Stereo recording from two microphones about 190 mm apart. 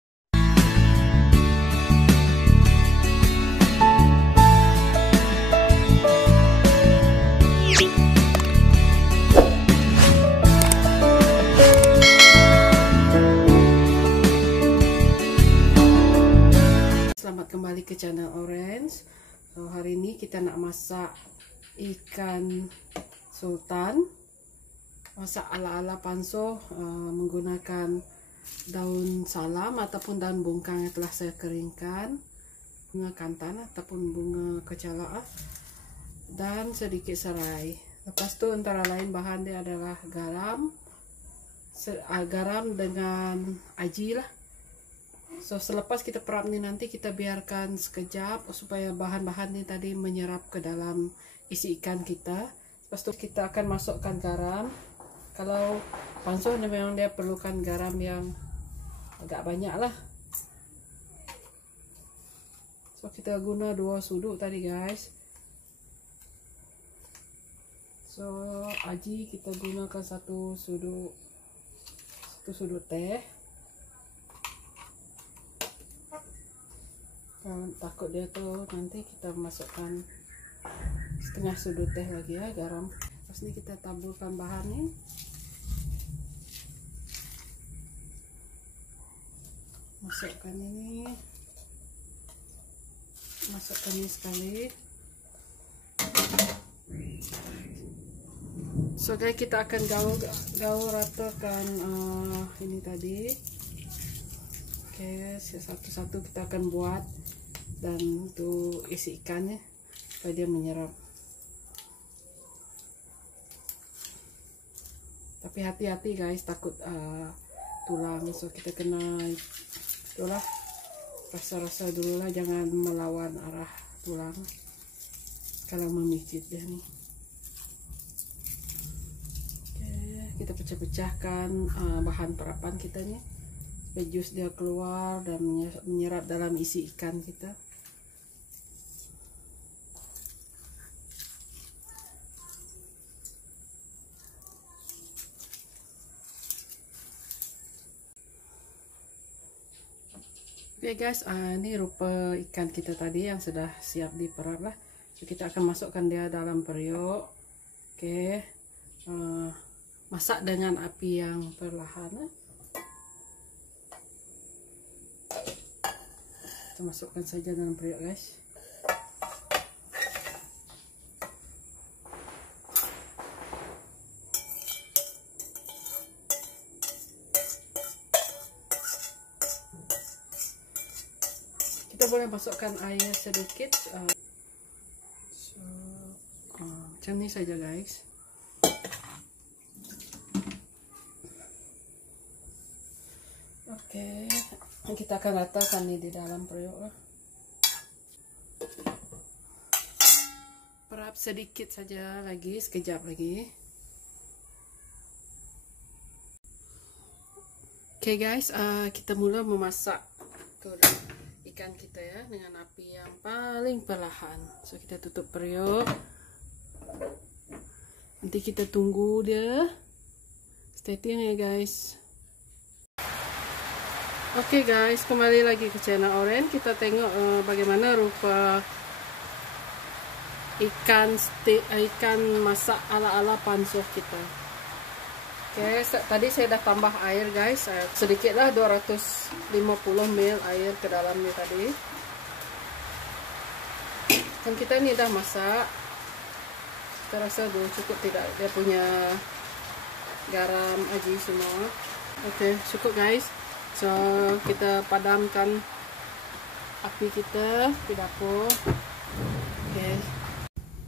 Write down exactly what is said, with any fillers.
Selamat kembali ke channel Orange. So, hari ini kita nak masak ikan sultan, masak ala-ala panso uh, menggunakan daun salam ataupun daun bungkang yang telah saya keringkan, bunga kantan ataupun bunga kecala dan sedikit serai. Lepas tu antara lain bahan dia adalah garam, garam dengan aji lah. So selepas kita perap ni nanti kita biarkan sekejap supaya bahan-bahan ni tadi menyerap ke dalam isi ikan kita. Lepas tu kita akan masukkan garam. Kalau panso ni memang dia perlukan garam yang agak banyak lah. So kita guna dua sudut tadi guys. So aji kita gunakan satu sudut, satu sudut teh. Kalau takut dia tuh nanti kita masukkan setengah sudut teh lagi ya garam. Terus ini kita taburkan bahannya. Masukkan ini, masukkan ini sekali. So guys, kita akan gaul gaul ratakan uh, ini tadi. Oke, satu-satu kita akan buat dan untuk isi ikannya supaya dia menyerap. Tapi hati-hati guys, takut uh, tulang. So kita kena itulah rasa-rasa dulu lah, jangan melawan arah tulang kalau memijit dia nih. Oke, kita pecah-pecahkan uh, bahan perapan kita nih. Jus dia keluar dan menyerap dalam isi ikan kita. Oke guys, uh, ini rupa ikan kita tadi yang sudah siap diperap lah. So, kita akan masukkan dia dalam periuk. Oke, uh, masak dengan api yang perlahan. Eh. Masukkan saja dalam periuk guys. Kita boleh masukkan air sedikit, uh, so, uh, macam ni saja guys. Oke, okay. Kita akan ratakan ini di dalam periuk lah. Perap sedikit saja lagi, sekejap lagi. Oke okay guys, uh, kita mula memasak tuh ikan kita ya dengan api yang paling perlahan. So kita tutup periuk. Nanti kita tunggu dia. Stay tune ya guys. Oke okay guys, kembali lagi ke channel Orange. Kita tengok uh, bagaimana rupa ikan steak, ikan masak ala-ala panso kita. Oke, okay, tadi saya dah tambah air guys, sedikit lah, dua ratus lima puluh mililiter air ke dalamnya tadi. Dan kita ini dah masak. Kita rasa belum cukup tidak, dia punya garam, aji semua. Oke, okay, cukup guys. So kita padamkan api kita di dapur. Oke. Okay.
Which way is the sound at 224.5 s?
55° left (ahead or behind).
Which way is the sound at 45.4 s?
40° left (ahead or behind).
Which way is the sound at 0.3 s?
Centre (ahead or behind).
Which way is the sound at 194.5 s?
30° left (ahead or behind).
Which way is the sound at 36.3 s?
40° left (ahead or behind).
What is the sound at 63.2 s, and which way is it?
Speech, 35° left (ahead or behind).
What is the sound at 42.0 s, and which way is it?
Speech, 40° left (ahead or behind).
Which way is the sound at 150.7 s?
50° left (ahead or behind).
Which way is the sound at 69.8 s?
25° left (ahead or behind).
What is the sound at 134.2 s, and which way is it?
Speech, 40° left (ahead or behind).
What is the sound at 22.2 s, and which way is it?
Speech, 50° left (ahead or behind).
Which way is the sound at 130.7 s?
40° left (ahead or behind).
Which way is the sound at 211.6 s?
60° left (ahead or behind).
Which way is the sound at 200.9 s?
55° left (ahead or behind).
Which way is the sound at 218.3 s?
30° left (ahead or behind).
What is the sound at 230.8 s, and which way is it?
Speech, 45° left (ahead or behind).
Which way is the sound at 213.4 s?
55° left (ahead or behind).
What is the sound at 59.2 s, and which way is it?
Speech, 35° left (ahead or behind).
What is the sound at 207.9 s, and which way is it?
Speech, 55° left (ahead or behind).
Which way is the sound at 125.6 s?
40° left (ahead or behind).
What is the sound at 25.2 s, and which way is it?
Speech, 45° left (ahead or behind).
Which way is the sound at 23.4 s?
35° left (ahead or behind).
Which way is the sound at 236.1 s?
55° left (ahead or behind).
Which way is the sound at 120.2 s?
35° left (ahead or behind).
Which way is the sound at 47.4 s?
45° left (ahead or behind).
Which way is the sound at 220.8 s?
30° left (ahead or behind).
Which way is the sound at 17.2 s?
40° left (ahead or behind).